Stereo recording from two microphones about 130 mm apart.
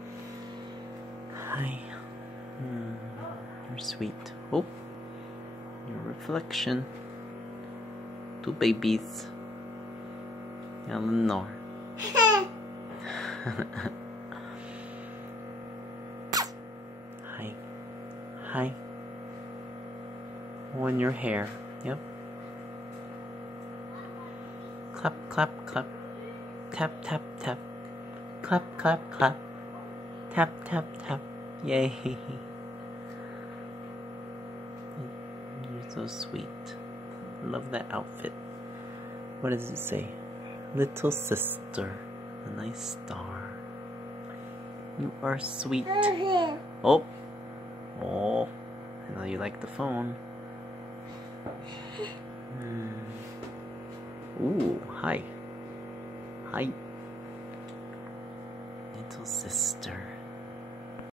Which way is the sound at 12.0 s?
30° right (ahead or behind).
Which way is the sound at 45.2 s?
10° right (ahead or behind).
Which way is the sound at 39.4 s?
15° right (ahead or behind).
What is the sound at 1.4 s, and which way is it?
Music, 15° right (ahead or behind).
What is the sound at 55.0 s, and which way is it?
Speech, 10° right (ahead or behind).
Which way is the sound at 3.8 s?
Centre (ahead or behind).